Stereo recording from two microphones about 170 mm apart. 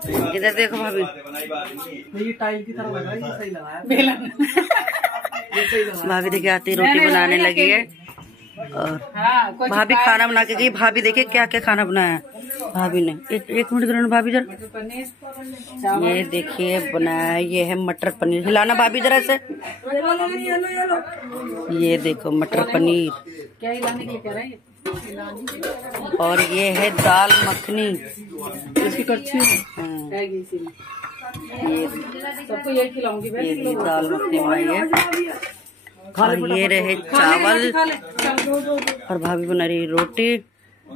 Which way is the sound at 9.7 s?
10° right (ahead or behind).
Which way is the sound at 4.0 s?
15° right (ahead or behind).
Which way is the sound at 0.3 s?
Centre (ahead or behind).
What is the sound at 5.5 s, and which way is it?
Speech, 30° right (ahead or behind).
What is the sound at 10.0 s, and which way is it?
Speech, 20° right (ahead or behind).